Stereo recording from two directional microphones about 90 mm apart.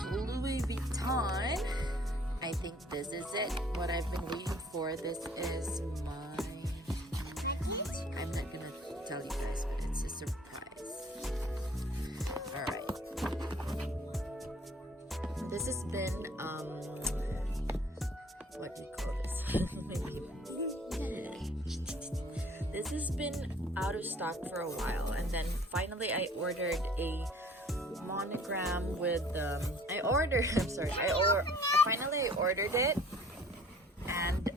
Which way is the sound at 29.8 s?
30° right (ahead or behind).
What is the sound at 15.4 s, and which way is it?
Music, 30° right (ahead or behind).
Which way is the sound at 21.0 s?
20° right (ahead or behind).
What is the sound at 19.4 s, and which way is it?
Music, 20° right (ahead or behind).